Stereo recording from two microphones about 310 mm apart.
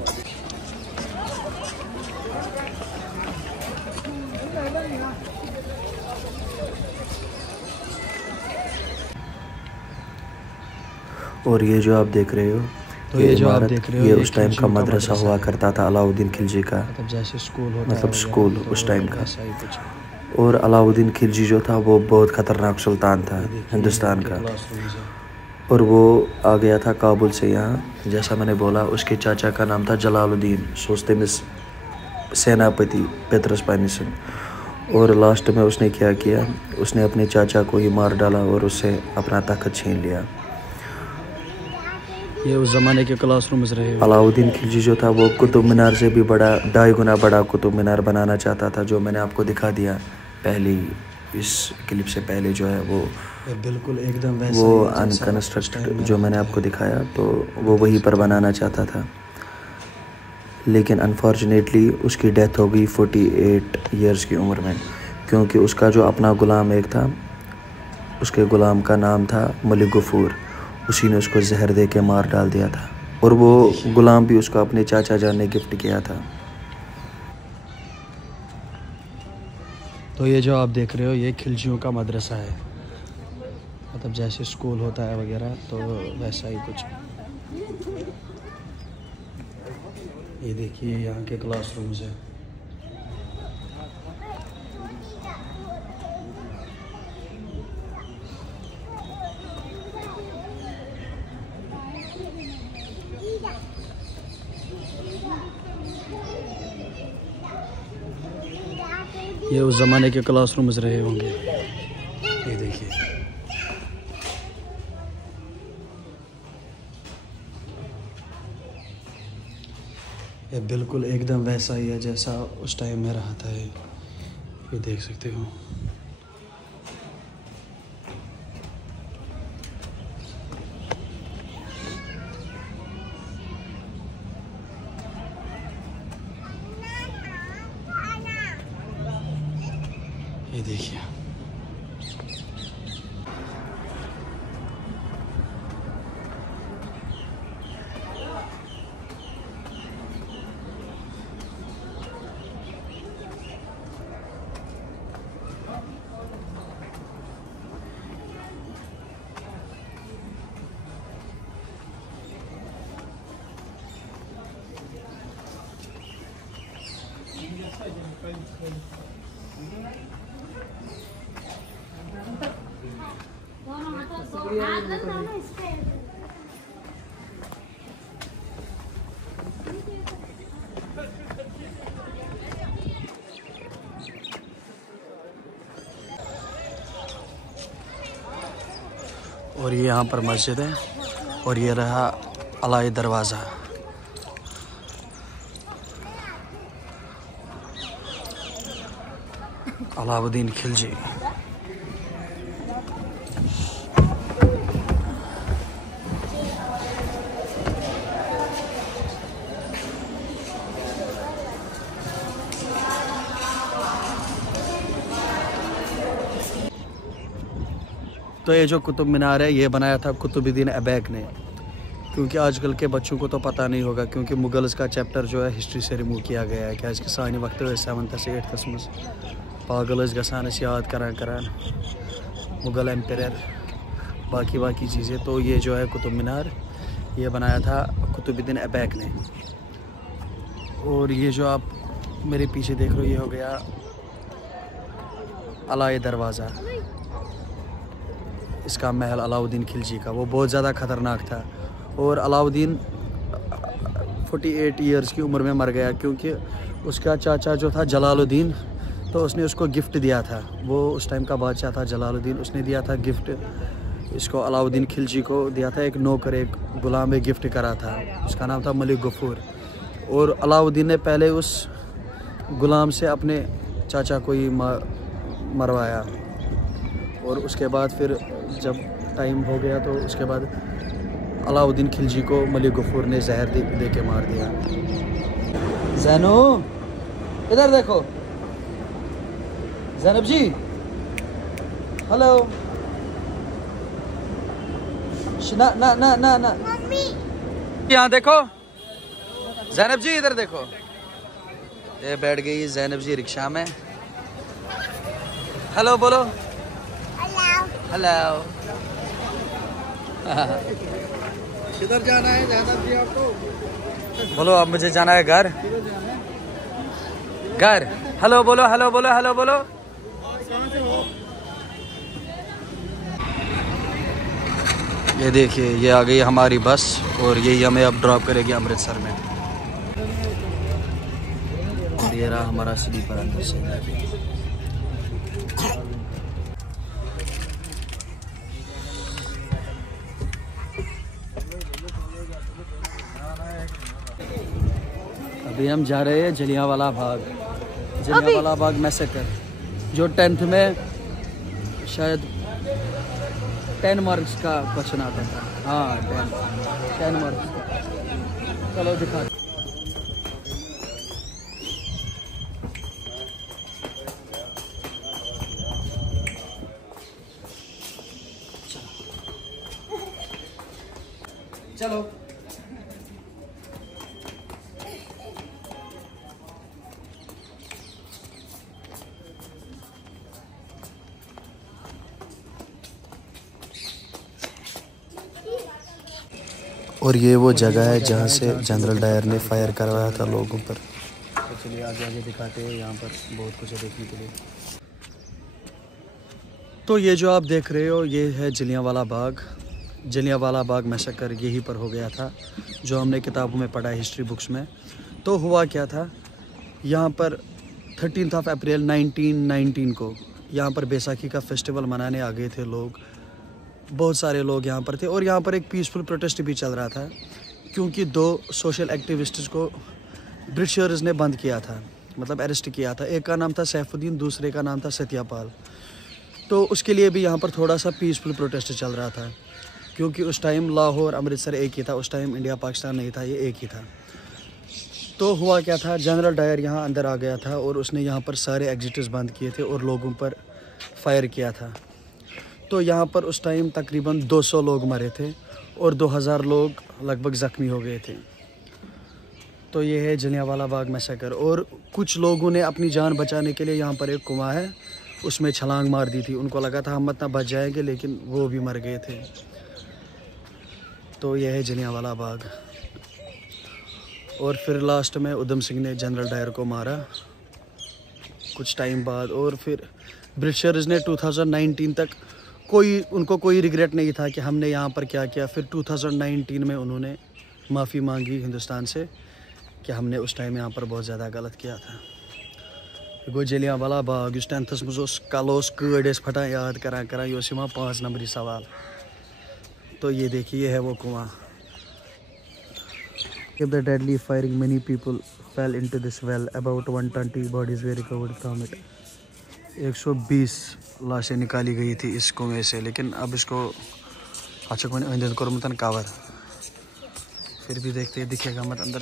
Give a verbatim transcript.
और ये जो आप देख रहे हो ये जो आप देख रहे हो ये उस टाइम का मदरसा हुआ करता था अलाउद्दीन खिलजी का, मतलब जैसे स्कूल होता मतलब स्कूल उस टाइम का। और अलाउद्दीन खिलजी जो था वो बहुत ख़तरनाक सुल्तान था हिंदुस्तान का, और वो आ गया था काबुल से यहाँ। जैसा मैंने बोला उसके चाचा का नाम था जलालुद्दीन, सोचते में सेनापति पेत्रस पानिसन। और लास्ट में उसने क्या किया, उसने अपने चाचा को ही मार डाला और उससे अपना ताकत छीन लिया। ये उस ज़माने के क्लासरूम्स रहे। अलाउद्दीन खिलजी जो था वो कुतुब मीनार से भी बड़ा ढाई गुना बड़ा कुतुब मीनार बनाना चाहता था, जो मैंने आपको दिखा दिया पहले इस क्लिप से पहले जो है वो बिल्कुल एकदम वैसा वो अनकंस्ट्रक्टेड जो मैंने आपको दिखाया, तो वो वहीं पर बनाना चाहता था। लेकिन अनफॉर्चुनेटली उसकी डेथ हो गई अड़तालीस इयर्स की उम्र में, क्योंकि उसका जो अपना ग़ुलाम एक था, उसके ग़ुलाम का नाम था मलिक गफूर, उसी ने उसको जहर दे के मार डाल दिया था। और वो ग़ुलाम भी उसको अपने चाचा जान ने गिफ्ट किया था। तो ये जो आप देख रहे हो ये खिलजियों का मदरसा है, मतलब जैसे स्कूल होता है वगैरह, तो वैसा ही कुछ। ये देखिए यहाँ के क्लासरूम्स हैं। ये उस ज़माने के क्लासरूम्स रहे होंगे। ये देखिए ये बिल्कुल एकदम वैसा ही है जैसा उस टाइम में रहा था। ये देख सकते हो। ये देखिए और ये यहाँ पर मस्जिद है, और ये रहा अलाई दरवाज़ा। अलाउद्दीन खिलजी। तो ये जो कुतुब मीनार है ये बनाया था कुतुबुद्दीन ऐबक ने, क्योंकि आजकल के बच्चों को तो पता नहीं होगा, क्योंकि मुगल्स का चैप्टर जो है हिस्ट्री से रिमूव किया गया है। क्या सानि वक्त सेवनथस एट्थस मज पागल गसान याद करान करान मुगल एम्पायर बाकी बाकी चीज़ें। तो ये जो है कुतुब मीनार ये बनाया था कुतुबुद्दीन ऐबक ने। और ये जो आप मेरे पीछे देख रहे हो ये हो गया अलाई दरवाज़ा, इसका महल अलाउद्दीन खिलजी का। वो बहुत ज़्यादा ख़तरनाक था, और अलाउद्दीन अड़तालीस इयर्स की उम्र में मर गया, क्योंकि उसका चाचा जो था जलालुद्दीन, तो उसने उसको गिफ्ट दिया था। वो उस टाइम का बादशाह था जलालुद्दीन, उसने दिया था गिफ्ट इसको अलाउद्दीन खिलजी को दिया था, एक नौकर एक ग़ुलाम में गिफ्ट करा था, उसका नाम था मलिक गफूर। और अलाउद्दीन ने पहले उस गुलाम से अपने चाचा को ही मरवाया और उसके बाद फिर जब टाइम हो गया तो उसके बाद अलाउद्दीन खिलजी को मलिक गफूर ने जहर दे, दे के मार दिया। ज़ैनो इधर देखो, ज़ैनब जी हेलो, ना ना ना ना ना यहाँ देखो, ज़ैनब जी इधर देखो, ये बैठ गई ज़ैनब जी रिक्शा में। हेलो बोलो, हेलो किधर जाना है ज़ैनब जी आपको? बोलो अब मुझे जाना है घर, घर। हेलो बोलो, हेलो बोलो, हेलो बोलो। ये देखिए ये आ गई हमारी बस और यही हमें अब ड्रॉप करेगी अमृतसर में। और ये रहा हमारा स्लीपर अंदर से। अभी हम जा रहे हैं जलियांवाला बाग, जलियांवाला बाग मैसेकर जो टेंथ में शायद टेन मार्क्स का क्वेश्चन आता था। हाँ टेन टेन मार्क्स का। चलो दिखा। चलो और ये वो जगह है जहाँ से जनरल डायर ने फायर करवाया था लोगों पर। तो चलिए आगे आगे दिखाते हैं, यहाँ पर बहुत कुछ है देखने के लिए। तो ये जो आप देख रहे हो ये है जलियांवाला बाग। जलियांवाला बाग मैसेकर यहीं पर हो गया था जो हमने किताबों में पढ़ा है, हिस्ट्री बुक्स में। तो हुआ क्या था, यहाँ पर thirteen of April nineteen nineteen को यहाँ पर बैसाखी का फेस्टिवल मनाने आ गए थे लोग। बहुत सारे लोग यहाँ पर थे और यहाँ पर एक पीसफुल प्रोटेस्ट भी चल रहा था क्योंकि दो सोशल एक्टिविस्ट्स को ब्रिटिशर्स ने बंद किया था, मतलब अरेस्ट किया था। एक का नाम था सैफुद्दीन, दूसरे का नाम था सत्यापाल। तो उसके लिए भी यहाँ पर थोड़ा सा पीसफुल प्रोटेस्ट चल रहा था क्योंकि उस टाइम लाहौर अमृतसर एक ही था, उस टाइम इंडिया पाकिस्तान नहीं था, ये एक ही था। तो हुआ क्या था, जनरल डायर यहाँ अंदर आ गया था और उसने यहाँ पर सारे एग्जिट्स बंद किए थे और लोगों पर फायर किया था। तो यहाँ पर उस टाइम तकरीबन दो सौ लोग मरे थे और दो हज़ार लोग लगभग ज़ख्मी हो गए थे। तो ये है जलियांवाला बाग मैसेकर। और कुछ लोगों ने अपनी जान बचाने के लिए यहाँ पर एक कुआं है उसमें छलांग मार दी थी। उनको लगा था हम मत ना बच जाएंगे, लेकिन वो भी मर गए थे। तो ये है जलियांवाला बाग। और फिर लास्ट में उधम सिंह ने जनरल डायर को मारा कुछ टाइम बाद। और फिर ब्रिटिशर्स ने दो हज़ार उन्नीस तक कोई उनको कोई रिग्रेट नहीं था कि हमने यहाँ पर क्या किया। फिर दो हज़ार उन्नीस में उन्होंने माफ़ी मांगी हिंदुस्तान से कि हमने उस टाइम यहाँ पर बहुत ज़्यादा गलत किया था। गो जलियांवाला बाग इस टेंथस मज कल कड़ फटा याद करा करा यह पाँच नंबरी सवाल। तो ये देखिए ये है वो कुआं। The deadly firing, many people fell into this well. About one hundred twenty bodies were recovered from it. एक सौ बीस लाशें निकाली गई थी इस कुएं से, लेकिन अब इसको अच्छा कोई अंदर करो मतन कवर। फिर भी देखते हैं दिखेगा मत अंदर।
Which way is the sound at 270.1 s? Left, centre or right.
Centre.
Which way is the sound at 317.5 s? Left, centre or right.
Centre.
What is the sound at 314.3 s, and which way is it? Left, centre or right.
A man's voice, centre.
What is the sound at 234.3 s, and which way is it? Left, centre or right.
Speech, centre.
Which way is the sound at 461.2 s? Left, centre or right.
Centre.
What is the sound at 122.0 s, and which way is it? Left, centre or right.
A man's voice, centre.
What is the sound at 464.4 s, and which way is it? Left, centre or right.
A man's voice, centre.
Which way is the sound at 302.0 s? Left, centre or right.
Centre.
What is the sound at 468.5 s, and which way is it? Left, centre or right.
A man's voice, centre.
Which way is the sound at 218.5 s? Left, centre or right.
Centre.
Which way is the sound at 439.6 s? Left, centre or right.
Centre.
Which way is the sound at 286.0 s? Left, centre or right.
Centre.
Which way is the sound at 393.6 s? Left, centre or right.
Left.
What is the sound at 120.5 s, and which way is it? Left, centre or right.
Speech, centre.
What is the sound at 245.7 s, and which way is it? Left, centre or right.
Speech, centre.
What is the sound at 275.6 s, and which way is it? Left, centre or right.
Speech, centre.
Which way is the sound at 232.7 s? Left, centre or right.
Centre.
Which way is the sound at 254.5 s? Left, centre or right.
Centre.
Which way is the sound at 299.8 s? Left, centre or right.
Centre.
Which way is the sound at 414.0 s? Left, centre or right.
Centre.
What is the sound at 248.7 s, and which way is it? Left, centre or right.
Speech, centre.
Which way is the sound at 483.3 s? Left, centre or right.
Centre.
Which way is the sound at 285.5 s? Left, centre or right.
Centre.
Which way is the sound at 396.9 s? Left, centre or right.
Centre.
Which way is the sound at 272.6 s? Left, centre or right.
Centre.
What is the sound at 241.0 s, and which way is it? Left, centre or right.
Speech, centre.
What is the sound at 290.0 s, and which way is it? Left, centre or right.
Speech, centre.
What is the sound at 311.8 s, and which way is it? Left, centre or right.
Speech, right.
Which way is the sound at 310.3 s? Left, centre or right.
Centre.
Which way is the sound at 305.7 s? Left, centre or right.
Centre.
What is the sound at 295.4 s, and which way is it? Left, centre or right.
Speech, centre.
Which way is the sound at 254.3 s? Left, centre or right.
Centre.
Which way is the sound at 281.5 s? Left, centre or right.
Centre.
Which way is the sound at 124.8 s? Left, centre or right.
Centre.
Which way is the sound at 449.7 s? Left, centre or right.
Centre.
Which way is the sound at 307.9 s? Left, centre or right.
Centre.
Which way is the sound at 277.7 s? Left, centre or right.
Centre.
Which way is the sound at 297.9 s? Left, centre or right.
Centre.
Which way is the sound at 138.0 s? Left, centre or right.
Centre.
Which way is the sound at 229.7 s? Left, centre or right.
Centre.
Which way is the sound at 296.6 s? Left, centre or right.
Centre.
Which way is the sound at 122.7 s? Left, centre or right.
Centre.